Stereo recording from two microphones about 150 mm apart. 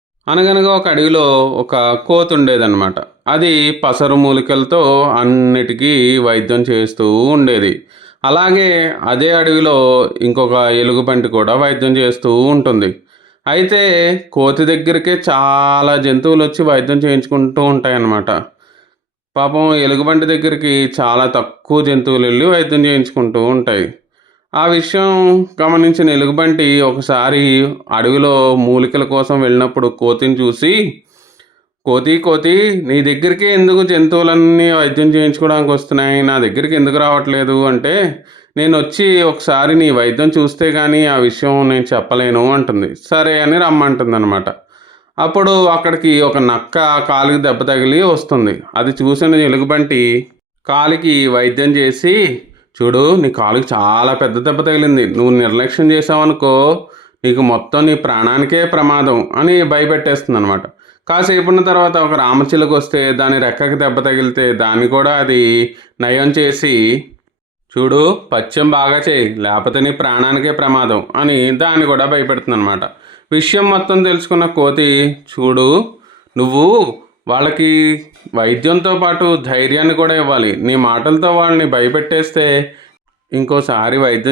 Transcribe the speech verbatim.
అనగనగా ఒక అడవిలో ఒక కోతి ఉండేదన్నమాట. అది పసరు మూలికలతో అన్నిటికీ వైద్యం చేస్తూ ఉండేది. అలాగే అదే అడవిలో ఇంకొక ఎలుగుబంటి కూడా వైద్యం చేస్తూ ఉంటుంది. అయితే కోతి దగ్గరికే చాలా జంతువులు వచ్చి వైద్యం చేయించుకుంటూ ఉంటాయన్నమాట. పాపం ఎలుగుబంటి దగ్గరికి చాలా తక్కువ జంతువులు వెళ్ళి వైద్యం చేయించుకుంటూ ఉంటాయి. ఆ విషయం గమనించిన ఎలుగుబంటి ఒకసారి అడవిలో మూలికల కోసం వెళ్ళినప్పుడు కోతిని చూసి, కోతి కోతి నీ దగ్గరికి ఎందుకు జంతువులన్నీ వైద్యం చేయించుకోవడానికి వస్తున్నాయి, నా దగ్గరికి ఎందుకు రావట్లేదు అంటే, నేను వచ్చి ఒకసారి నీ వైద్యం చూస్తే కానీ ఆ విషయం నేను చెప్పలేను అంటుంది. సరే అని రమ్మంటుంది అనమాట. అప్పుడు అక్కడికి ఒక నక్క కాలికి దెబ్బ తగిలి వస్తుంది. అది చూసిన ఎలుగుబంటి కాలికి వైద్యం చేసి, చూడు నీ కాలుకి చాలా పెద్ద దెబ్బ తగిలింది, నువ్వు నిర్లక్ష్యం చేసావనుకో నీకు మొత్తం నీ ప్రాణానికే ప్రమాదం అని భయపెట్టేస్తుంది అనమాట. కాసేపు ఉన్న తర్వాత ఒక రామచిలుక వస్తే దాని రెక్కకి దెబ్బ తగిలితే దాన్ని కూడా అది నయం చేసి, చూడు పచ్చం బాగా చేయి లేకపోతే నీ ప్రాణానికే ప్రమాదం అని దాన్ని కూడా భయపెడుతుంది అనమాట. విషయం మొత్తం తెలుసుకున్న కోతి, చూడు నువ్వు వాళ్ళకి వైద్యంతో పాటు ధైర్యాన్ని కూడా ఇవ్వాలి, నీ మాటలతో వాళ్ళని భయపెట్టేస్తే ఇంకోసారి వైద్యం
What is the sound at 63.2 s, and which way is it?
Speech, 30° right (ahead or behind).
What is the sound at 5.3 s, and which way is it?
Speech, 20° right (ahead or behind).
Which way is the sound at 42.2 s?
25° right (ahead or behind).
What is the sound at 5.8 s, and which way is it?
Speech, 35° right (ahead or behind).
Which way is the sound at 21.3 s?
30° right (ahead or behind).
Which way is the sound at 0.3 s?
40° right (ahead or behind).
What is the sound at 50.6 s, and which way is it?
Speech, 35° right (ahead or behind).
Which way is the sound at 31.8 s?
30° right (ahead or behind).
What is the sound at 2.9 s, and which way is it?
Speech, 35° right (ahead or behind).